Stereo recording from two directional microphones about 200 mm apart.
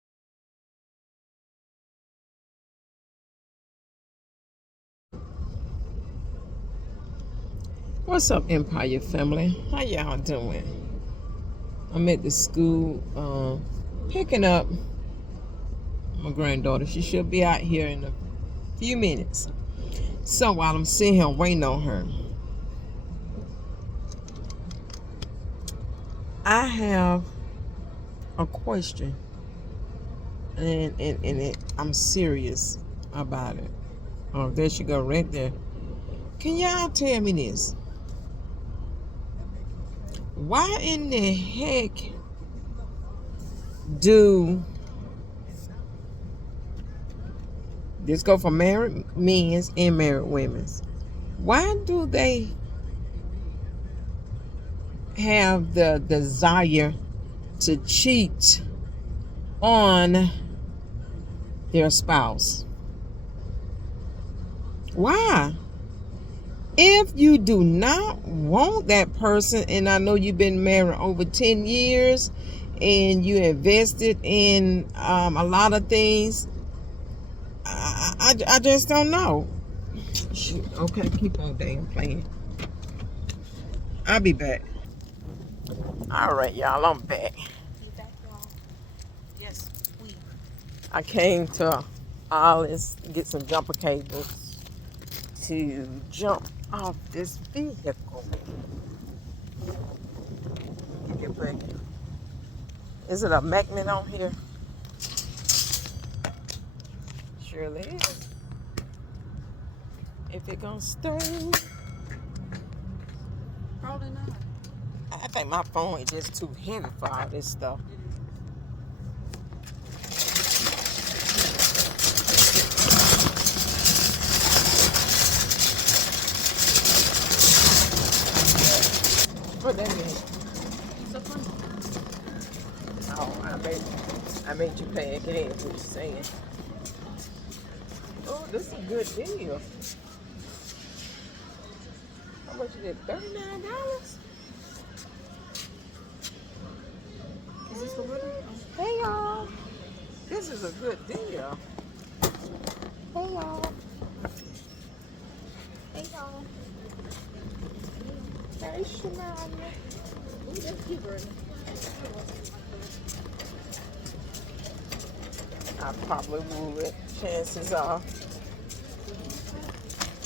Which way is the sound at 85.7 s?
10° right (ahead or behind).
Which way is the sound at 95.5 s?
10° right (ahead or behind).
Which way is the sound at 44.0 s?
5° right (ahead or behind).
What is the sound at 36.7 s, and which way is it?
Speech, 20° left (ahead or behind).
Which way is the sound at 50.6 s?
15° left (ahead or behind).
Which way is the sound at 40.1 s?
20° left (ahead or behind).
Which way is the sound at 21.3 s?
Centre (ahead or behind).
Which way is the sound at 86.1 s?
10° right (ahead or behind).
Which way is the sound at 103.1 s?
15° right (ahead or behind).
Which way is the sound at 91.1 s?
15° right (ahead or behind).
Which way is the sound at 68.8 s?
Centre (ahead or behind).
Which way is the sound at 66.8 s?
20° left (ahead or behind).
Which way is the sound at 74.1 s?
10° right (ahead or behind).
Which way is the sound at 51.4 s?
Centre (ahead or behind).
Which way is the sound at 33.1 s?
20° left (ahead or behind).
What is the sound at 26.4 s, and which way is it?
A woman's voice, centre (ahead or behind).